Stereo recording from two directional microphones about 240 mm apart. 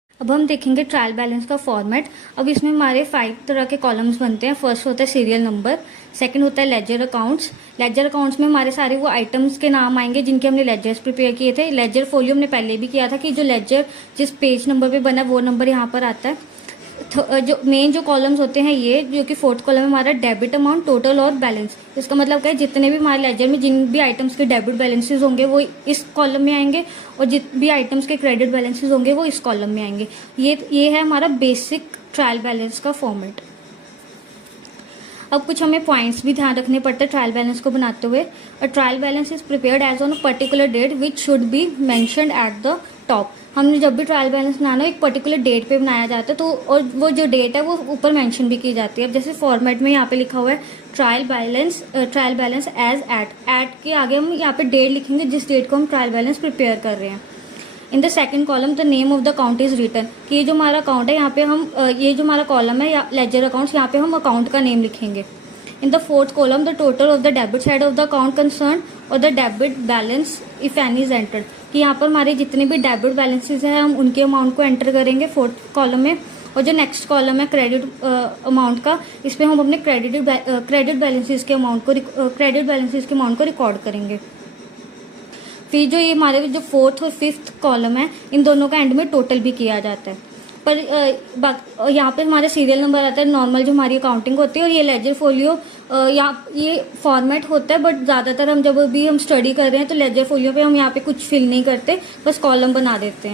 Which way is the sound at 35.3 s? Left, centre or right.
Right.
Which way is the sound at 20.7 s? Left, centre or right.
Right.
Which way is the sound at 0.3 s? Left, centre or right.
Right.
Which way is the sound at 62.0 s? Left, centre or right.
Right.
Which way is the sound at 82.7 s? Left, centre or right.
Right.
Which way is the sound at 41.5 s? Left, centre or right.
Right.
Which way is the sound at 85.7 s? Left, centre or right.
Right.